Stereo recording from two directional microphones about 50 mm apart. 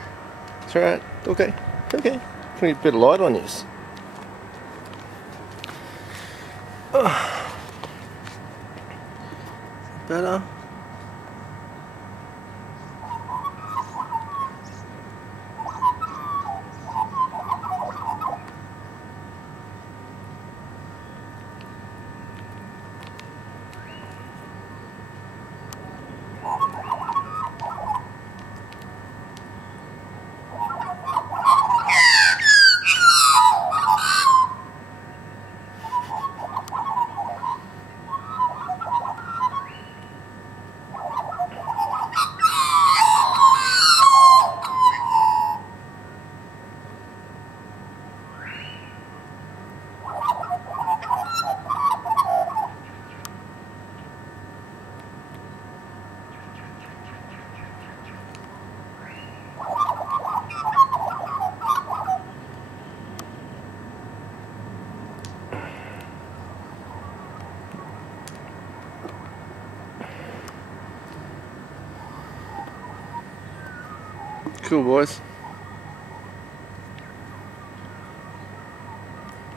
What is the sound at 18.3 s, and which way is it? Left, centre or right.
Fowl, centre.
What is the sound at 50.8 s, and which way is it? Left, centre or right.
Bird, centre.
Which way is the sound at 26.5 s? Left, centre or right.
Centre.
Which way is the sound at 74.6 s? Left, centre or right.
Centre.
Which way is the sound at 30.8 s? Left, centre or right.
Centre.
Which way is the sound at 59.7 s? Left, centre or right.
Centre.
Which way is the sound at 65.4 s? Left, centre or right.
Centre.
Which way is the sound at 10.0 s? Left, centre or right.
Centre.